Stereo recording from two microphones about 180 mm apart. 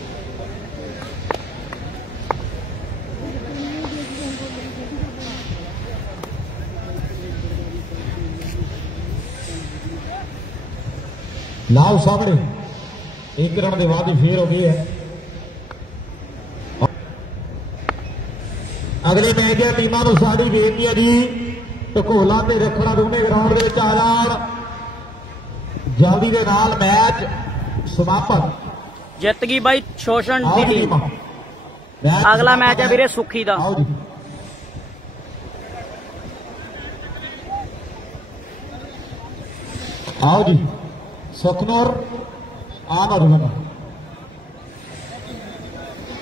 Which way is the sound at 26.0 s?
25° left (ahead or behind).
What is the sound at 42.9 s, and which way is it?
A man's voice, 25° left (ahead or behind).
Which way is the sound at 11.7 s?
25° left (ahead or behind).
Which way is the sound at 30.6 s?
25° left (ahead or behind).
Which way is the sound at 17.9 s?
5° right (ahead or behind).